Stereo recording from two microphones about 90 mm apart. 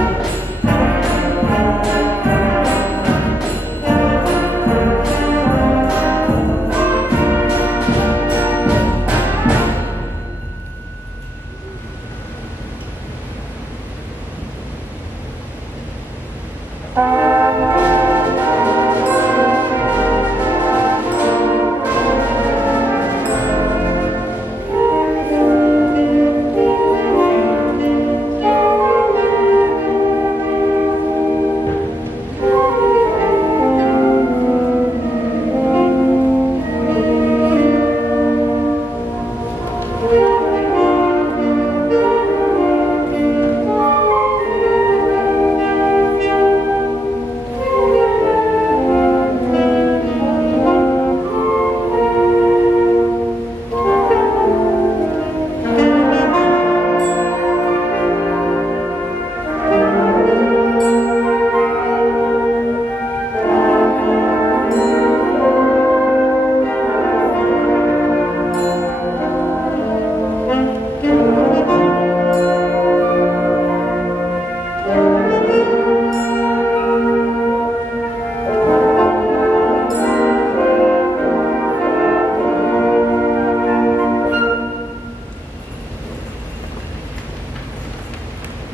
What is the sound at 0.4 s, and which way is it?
Music, 20° right (ahead or behind).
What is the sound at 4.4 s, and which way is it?
Music, 20° right (ahead or behind).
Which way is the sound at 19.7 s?
20° right (ahead or behind).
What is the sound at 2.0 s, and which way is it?
Music, 20° right (ahead or behind).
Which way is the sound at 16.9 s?
20° right (ahead or behind).